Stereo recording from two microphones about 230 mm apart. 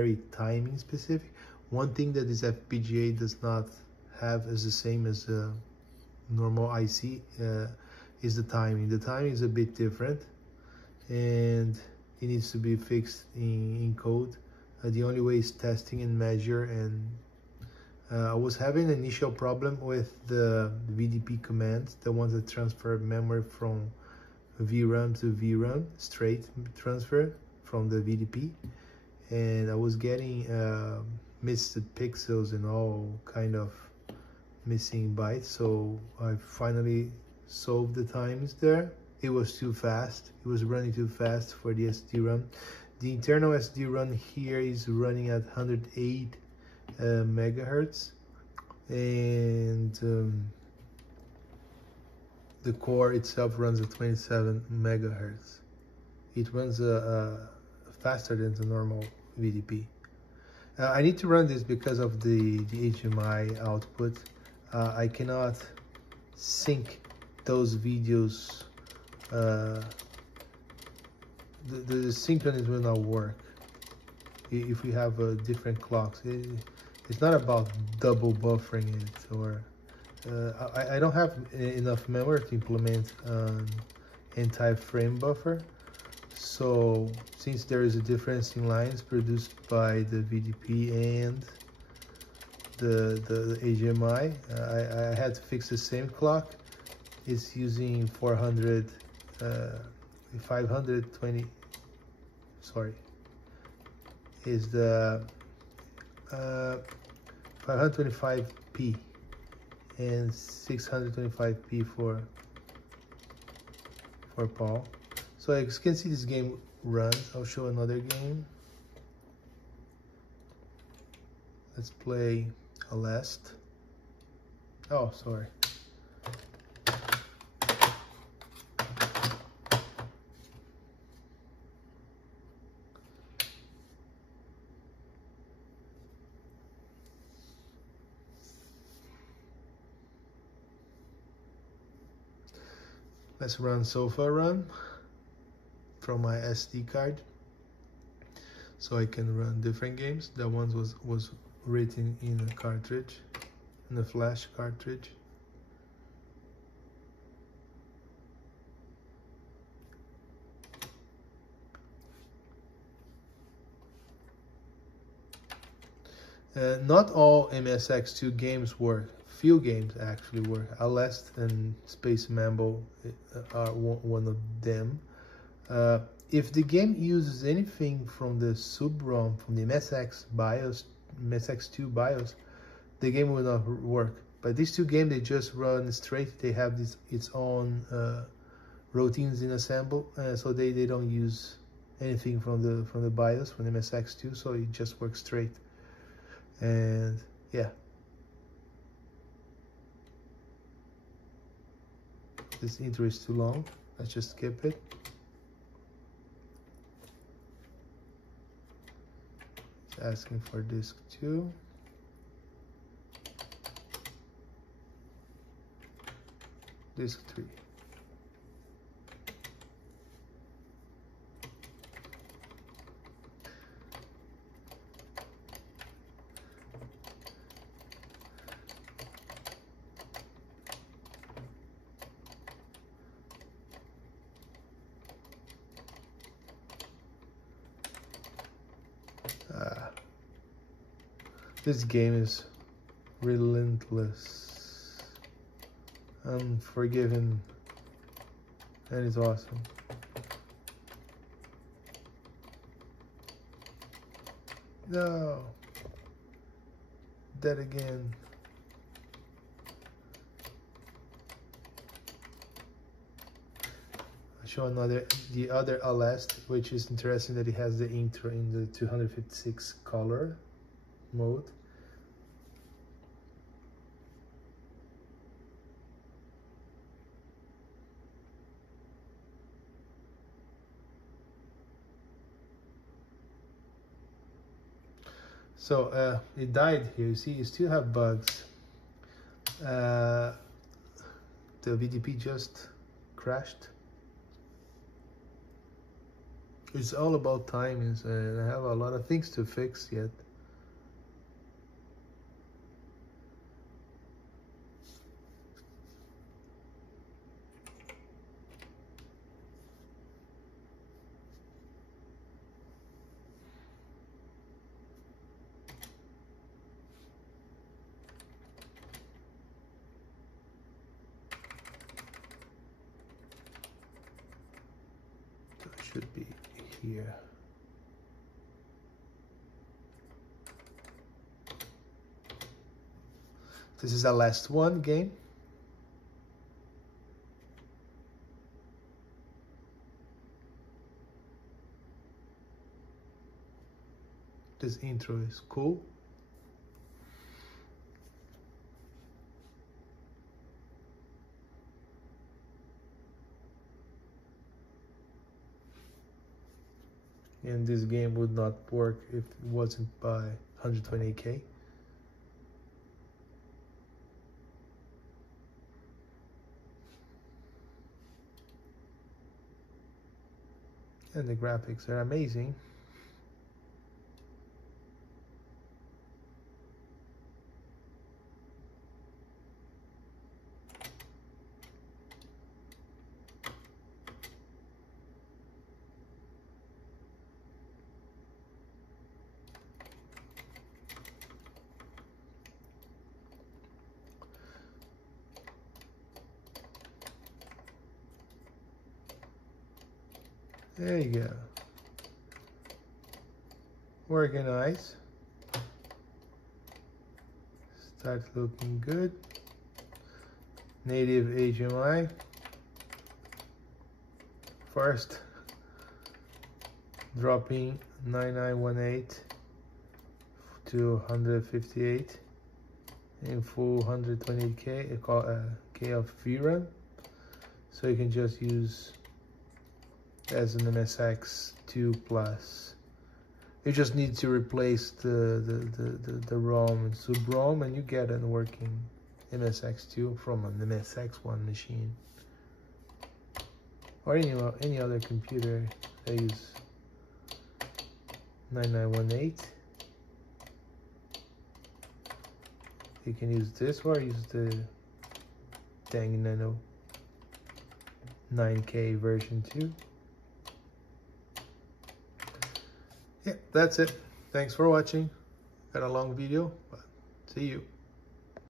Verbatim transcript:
very timing specific. One thing that this F P G A does not have as the same as a normal I C uh, is the timing. The timing is a bit different, and it needs to be fixed in, in code. Uh, the only way is testing and measure, and uh, I was having an initial problem with the V D P commands, the ones that transfer memory from V RAM to V RAM, straight transfer from the V D P, and I was getting uh, missed pixels and all kind of missing bytes. So I finally solved the times there. It was too fast. It was running too fast for the S D RAM. The internal S D RAM here is running at one hundred eight uh, megahertz, and um, the core itself runs at twenty-seven megahertz. It runs uh, uh, faster than the normal V D P. Uh, I need to run this because of the, the H D M I output. Uh, I cannot sync those videos. Uh, the, the, the synchronous will not work if we have uh, different clocks. It, it's not about double buffering it, or uh, I, I don't have enough memory to implement an anti-frame buffer. So since there is a difference in lines produced by the V D P and the, the, the H D M I, uh, I, I had to fix the same clock. It's using four hundred, uh, five hundred twenty, sorry, is the uh, five hundred twenty-five p and six hundred twenty-five p for, for Paul. So as you can see, this game runs. I'll show another game. Let's play Aleste. Oh, sorry. Let's run Sofa Run from my S D card, so I can run different games. That one was was written in a cartridge, in a flash cartridge. Uh, not all M S X two games work. Few games actually work. Aleste and Space Mambo are one of them. Uh, if the game uses anything from the sub-ROM, from the M S X BIOS, M S X two BIOS, the game will not work. But these two games, they just run straight. They have this its own uh, routines in assemble, uh, so they they don't use anything from the from the BIOS, from the M S X two, so it just works straight. And yeah. This intro is too long. Let's just skip it. It's asking for disk two. Disk three. Ah. This game is relentless, unforgiving, and it's awesome. No. Dead again. I'll show another, the other Aleste, which is interesting that it has the intro in the two fifty-six color mode. So uh, it died here. You see, you still have bugs. Uh, the V D P just crashed. It's all about timings, and I have a lot of things to fix yet. Should be here. This is the last one game. This intro is cool. And this game would not work if it wasn't by one twenty K. And the graphics are amazing. There you go. Organize. Start looking good. Native H M I. First, dropping nine nine one eight to one fifty-eight in full one twenty K, uh, K of V RAM. So you can just use as an M S X two plus. You just need to replace the the, the, the, the ROM and sub-ROM, and you get a working M S X two from an M S X one machine. Or any, any other computer that use nine nine one eight. You can use this or use the Tang Nano nine K version two. Yeah, that's it. Thanks for watching. Got a long video, but see you.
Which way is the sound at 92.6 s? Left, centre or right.
Centre.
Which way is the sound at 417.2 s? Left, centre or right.
Centre.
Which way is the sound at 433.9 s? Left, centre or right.
Centre.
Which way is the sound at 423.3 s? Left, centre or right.
Centre.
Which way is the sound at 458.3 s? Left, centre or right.
Centre.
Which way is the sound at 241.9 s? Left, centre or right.
Centre.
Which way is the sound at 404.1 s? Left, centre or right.
Centre.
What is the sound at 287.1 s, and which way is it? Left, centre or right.
Speech, centre.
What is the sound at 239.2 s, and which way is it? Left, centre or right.
Typing, centre.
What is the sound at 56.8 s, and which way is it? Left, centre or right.
Speech, centre.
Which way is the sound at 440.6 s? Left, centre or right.
Centre.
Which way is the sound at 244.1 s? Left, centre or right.
Centre.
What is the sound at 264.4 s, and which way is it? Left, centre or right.
Speech, centre.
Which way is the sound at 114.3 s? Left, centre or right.
Centre.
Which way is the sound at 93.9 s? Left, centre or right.
Centre.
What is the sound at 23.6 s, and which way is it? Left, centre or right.
Speech, centre.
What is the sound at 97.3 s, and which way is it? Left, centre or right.
Speech, centre.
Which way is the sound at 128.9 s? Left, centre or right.
Centre.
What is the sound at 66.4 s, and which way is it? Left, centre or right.
Speech, centre.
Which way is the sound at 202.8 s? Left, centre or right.
Centre.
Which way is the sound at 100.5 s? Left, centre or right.
Centre.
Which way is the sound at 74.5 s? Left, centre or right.
Centre.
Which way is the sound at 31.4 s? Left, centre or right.
Centre.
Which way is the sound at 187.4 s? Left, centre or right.
Centre.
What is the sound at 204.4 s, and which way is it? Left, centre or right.
Speech, centre.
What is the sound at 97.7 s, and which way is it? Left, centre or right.
Speech, centre.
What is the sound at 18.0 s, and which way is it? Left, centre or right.
Speech, centre.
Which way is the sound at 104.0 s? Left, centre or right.
Centre.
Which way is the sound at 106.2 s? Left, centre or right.
Centre.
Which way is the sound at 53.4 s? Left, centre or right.
Centre.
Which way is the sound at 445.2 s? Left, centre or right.
Centre.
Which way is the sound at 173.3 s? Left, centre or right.
Centre.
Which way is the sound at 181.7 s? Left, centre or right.
Centre.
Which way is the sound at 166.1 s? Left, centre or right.
Centre.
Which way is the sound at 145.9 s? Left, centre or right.
Centre.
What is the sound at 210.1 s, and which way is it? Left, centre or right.
Speech, centre.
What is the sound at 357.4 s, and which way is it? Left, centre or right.
Speech, centre.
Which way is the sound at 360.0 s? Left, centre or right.
Centre.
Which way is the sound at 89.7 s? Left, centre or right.
Centre.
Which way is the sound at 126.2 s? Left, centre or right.
Centre.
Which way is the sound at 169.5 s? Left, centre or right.
Centre.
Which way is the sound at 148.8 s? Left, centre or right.
Centre.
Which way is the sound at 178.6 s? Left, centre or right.
Centre.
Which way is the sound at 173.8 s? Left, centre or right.
Centre.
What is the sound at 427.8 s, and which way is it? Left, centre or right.
Speech, centre.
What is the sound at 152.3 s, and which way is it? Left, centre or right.
Speech, centre.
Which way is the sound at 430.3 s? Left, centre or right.
Centre.